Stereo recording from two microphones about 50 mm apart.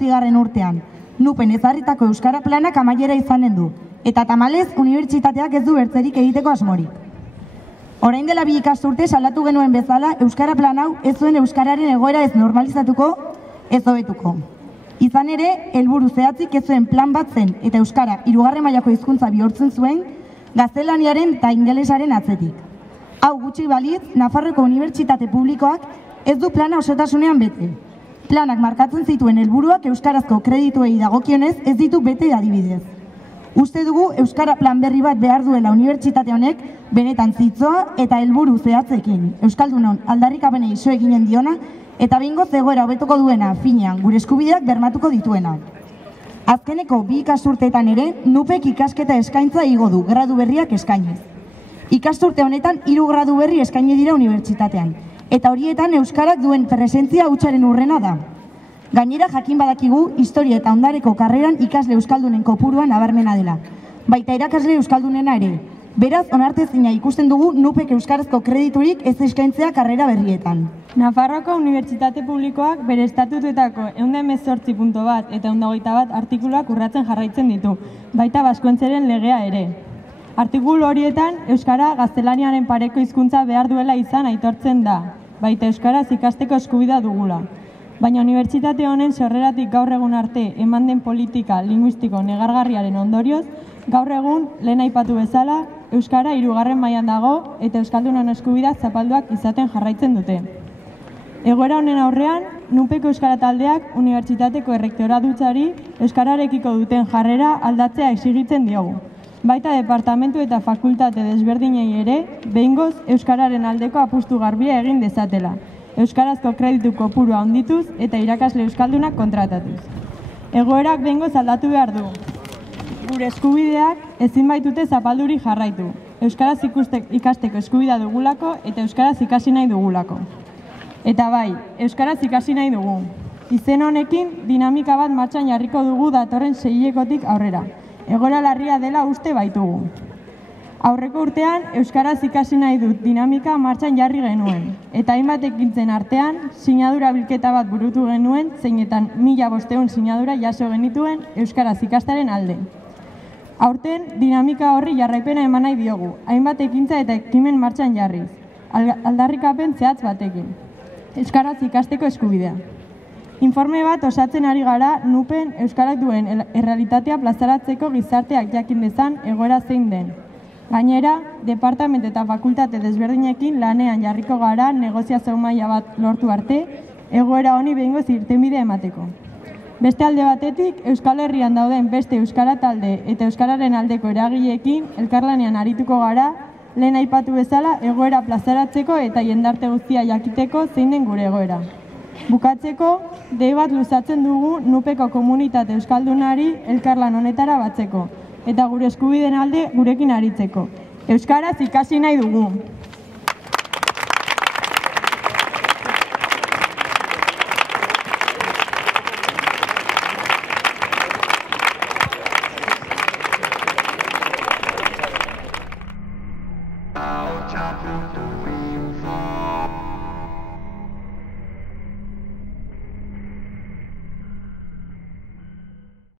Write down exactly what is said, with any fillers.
Bigarren urtean, Nupen ezarritako Euskara planak amaiera izanen du, eta tamalez unibertsitateak ez du bertzerik egiteko asmorik. Orain dela bi ikasturte salatu genuen bezala, Euskara plan hau ez zuen Euskararen egoera ez normalizatuko, ez hobetuko. Izan ere, helburu zehatzik ez zuen plan bat zen, eta Euskara hirugarren mailako hizkuntza bihurtzen zuen, gaztelaniaren eta ingelesaren atzetik. Hau gutxi balitz, Nafarroako Unibertsitate Publikoak ez du plana osotasunean bete. Planak markatzen zituen helburuak euskarazko kredituei dagokionez ez ditu bete adibidez. Uste dugu Euskara plan berri bat behar duela unibertsitate honek benetan zitzoa eta helburu zehatzekin. Euskaldunon aldarrikapenei so eginen diona eta bingo zegoera hobetuko duena finean gure eskubideak bermatuko dituena. Azkeneko bi ikasturteetan ere Nupek ikasketa eskaintza igo du gradu berriak eskainiz. Ikasturte honetan hiru gradu berri eskaini dira unibertsitatean. Eta horietan Euskarak duen presentzia hutsaren urrena da. Gainera jakin badakigu, historia eta ondareko karreran ikasle euskaldunen kopurua nabarmena dela. Baita irakasle euskaldunena ere. Beraz, onartezina ikusten dugu Nupek euskarazko krediturik ez eskaintzea karrera berrietan. Nafarroako Unibertsitate Publikoak bere estatutuetako ehun eta hemezortzi puntu bat eta ehun eta hogeita bat artikuluak urratzen jarraitzen ditu, baita Baskontzeren legea ere. Artikulu horietan, Euskara gaztelaniaren pareko hizkuntza behar duela izan aitortzen da, baita euskaraz ikasteko eskubidea dugula. Baina unibertsitate honen sorreratik gaur egun arte eman den politika linguistiko negargarriaren ondorioz, gaur egun lehen aipatu bezala, euskara hirugarren mailan dago eta euskaldunon eskubideak zapalduak izaten jarraitzen dute. Egoera honen aurrean, Nupeko euskara taldeak unibertsitateko errektoradutzari euskararekiko duten jarrera aldatzea exigitzen diogu. Baita departamentu eta fakultate desberdinei ere, behingoz euskararen aldeko apustu garbia egin dezatela. Euskarazko kreditu kopurua handituz eta irakasle euskaldunak kontratatuz. Egoerak behingoz aldatu behar du. Gure eskubideak ezin baitute zapalduri jarraitu. Euskaraz ikasteko eskubidea dugulako eta euskaraz ikasi nahi dugulako. Eta bai, euskaraz ikasi nahi dugu. Izen honekin dinamika bat martxan jarriko dugu datorren seihilekotik aurrera. Egoera larria dela uste baitugu. Aurreko urtean, euskaraz ikasi nahi dut dinamika martxan jarri genuen. Eta hainbat ekintzen artean, sinadura bilketa bat burutu genuen, zeinetan mila bostehun sinadura jaso genituen euskaraz ikastaren alde. Aurten, dinamika horri jarraipena eman nahi diogu, hainbat ekintza eta ekimen martxan jarriz, aldarrikapen zehatz batekin. Euskaraz ikasteko eskubidea. Informe bat osatzen ari gara Nupen euskarak duen errealitatea plazaratzeko gizarteak jakin dezan egoera zein den. Gainera, departamentu eta fakultate desberdinekin lanean jarriko gara negoziazio maila bat lortu arte, egoera honi behingoz irtenbide emateko. Beste alde batetik, Euskal Herrian dauden beste euskara talde eta euskararen aldeko eragileekin elkarlanean arituko gara, lehen aipatu bezala egoera plazaratzeko eta jendarte guztia jakiteko zein den gure egoera. Bukatzeko, dei bat luzatzen dugu Nupeko komunitate euskaldunari elkarlan honetara batzeko, eta gure eskubideen alde gurekin aritzeko. Euskaraz ikasi nahi dugu.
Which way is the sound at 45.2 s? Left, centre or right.
Centre.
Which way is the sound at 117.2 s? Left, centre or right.
Centre.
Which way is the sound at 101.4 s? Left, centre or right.
Centre.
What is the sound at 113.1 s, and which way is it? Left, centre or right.
A woman's voice, centre.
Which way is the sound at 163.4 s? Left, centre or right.
Centre.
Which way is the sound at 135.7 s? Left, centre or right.
Centre.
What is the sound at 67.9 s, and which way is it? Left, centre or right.
A woman's voice, centre.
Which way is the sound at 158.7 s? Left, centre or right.
Centre.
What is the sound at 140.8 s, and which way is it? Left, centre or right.
A woman's voice, centre.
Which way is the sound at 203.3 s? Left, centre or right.
Centre.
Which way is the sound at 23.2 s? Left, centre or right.
Centre.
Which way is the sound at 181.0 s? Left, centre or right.
Centre.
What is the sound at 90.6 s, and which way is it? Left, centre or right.
A woman's voice, centre.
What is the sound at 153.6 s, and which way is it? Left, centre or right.
A woman's voice, centre.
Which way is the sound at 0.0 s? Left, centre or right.
Centre.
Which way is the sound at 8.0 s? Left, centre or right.
Centre.